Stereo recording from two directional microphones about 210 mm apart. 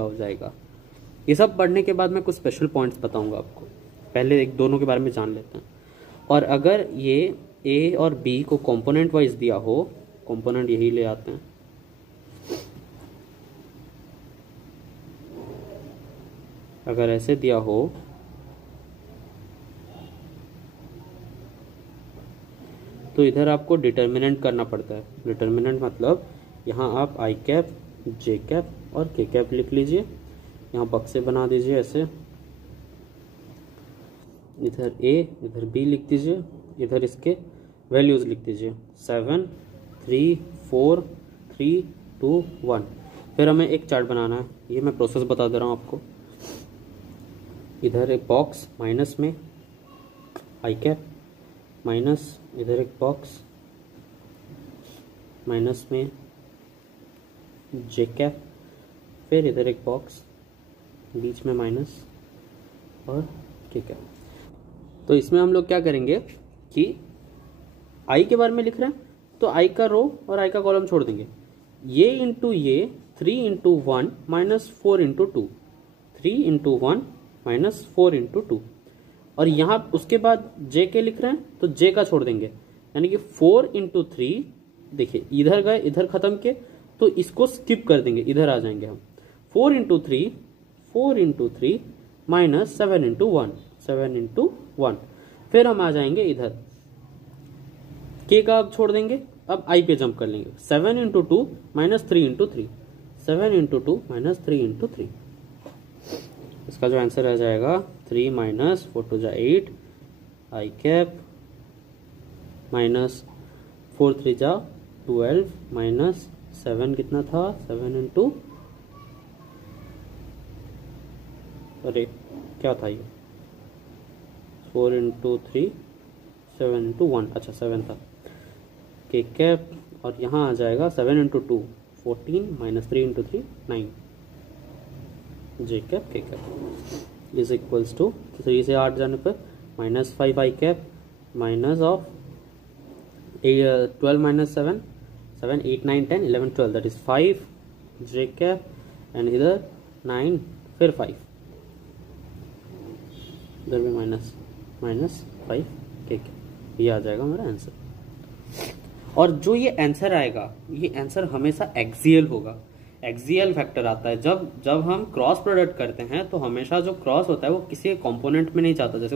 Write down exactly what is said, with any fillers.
हो जाएगा। ये सब पढ़ने के बाद मैं कुछ स्पेशल पॉइंट्स बताऊंगा आपको। पहले एक दोनों के बारे में जान लेते हैं। और अगर ये ए और बी को कंपोनेंट वाइज दिया हो, कंपोनेंट यही ले आते हैं, अगर ऐसे दिया हो तो इधर आपको डिटर्मिनेंट करना पड़ता है। डिटर्मिनेंट मतलब यहाँ आप आई कैप, जे कैप और के कैप लिख लीजिए, यहाँ बक्से बना दीजिए ऐसे, इधर ए इधर बी लिख दीजिए, इधर इसके वैल्यूज लिख दीजिए seven three four three to one. फिर हमें एक चार्ट बनाना है, ये मैं प्रोसेस बता दे रहा हूँ आपको। इधर एक बॉक्स माइनस में आई कैप, माइनस इधर एक बॉक्स माइनस में जे कैप, फिर इधर एक बॉक्स बीच में माइनस और के कैप। तो इसमें हम लोग क्या करेंगे कि आई के बारे में लिख रहे हैं तो आई का रो और आई का कॉलम छोड़ देंगे। ये इंटू ये three into one minus four into two, three into one minus four into two. और यहाँ उसके बाद जे के लिख रहे हैं तो जे का छोड़ देंगे, यानी कि फोर इंटू थ्री। देखिए इधर गए इधर खत्म के तो इसको स्किप कर देंगे, इधर आ जाएंगे हम। Four into three four into three minus seven into one, seven into one. फिर हम आ जाएंगे इधर, के का अब छोड़ देंगे, अब आई पे जंप कर लेंगे। Seven into two minus three into three, seven into two minus three into three. इसका जो आंसर आ जाएगा थ्री माइनस फोर टू जा एट, आई कैप माइनस फोर थ्री जा ट्वेल्व, माइनस सेवन कितना था, सेवन इंटू, अरे क्या था ये, four into three, seven into one, अच्छा सेवन था, के कैप। और यहाँ आ जाएगा seven into two fourteen, minus three into three nine, जे कैप के cap is equals to three से आठ जाने पर minus five I cap minus of twelve minus seven, seven eight nine ten eleven twelve, that is five J cap, and इधर nine फिर five, इधर भी minus minus five के cap. ये आ जाएगा मेरा आंसर। और जो ये आंसर आएगा ये आंसर हमेशा एक्सियल होगा। एक्सियल फैक्टर आता है जब जब हम क्रॉस प्रोडक्ट करते हैं तो हमेशा जो क्रॉस होता है वो किसी कंपोनेंट में नहीं जाता। जैसे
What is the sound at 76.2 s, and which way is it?
Speech, 15° right (ahead or behind).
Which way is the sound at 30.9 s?
20° right (ahead or behind).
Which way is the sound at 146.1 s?
20° right (ahead or behind).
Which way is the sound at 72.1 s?
15° left (ahead or behind).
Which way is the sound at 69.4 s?
20° right (ahead or behind).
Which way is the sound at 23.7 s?
50° right (ahead or behind).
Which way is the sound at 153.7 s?
15° right (ahead or behind).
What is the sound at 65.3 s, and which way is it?
Speech, 15° right (ahead or behind).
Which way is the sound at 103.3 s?
15° right (ahead or behind).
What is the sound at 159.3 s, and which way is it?
Speech, 40° right (ahead or behind).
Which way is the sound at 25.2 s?
15° right (ahead or behind).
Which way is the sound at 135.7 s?
20° right (ahead or behind).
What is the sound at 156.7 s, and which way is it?
Speech, 15° right (ahead or behind).